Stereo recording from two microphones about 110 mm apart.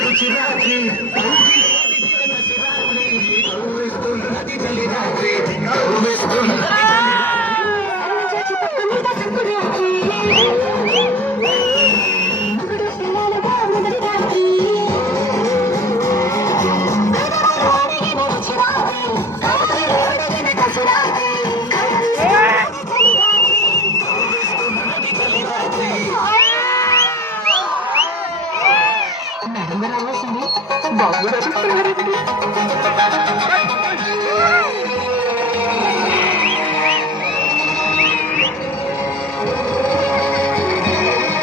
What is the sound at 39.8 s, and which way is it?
Music, 15° left (ahead or behind).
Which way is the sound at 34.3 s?
35° right (ahead or behind).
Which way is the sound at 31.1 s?
45° right (ahead or behind).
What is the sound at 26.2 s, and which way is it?
Cat, 20° left (ahead or behind).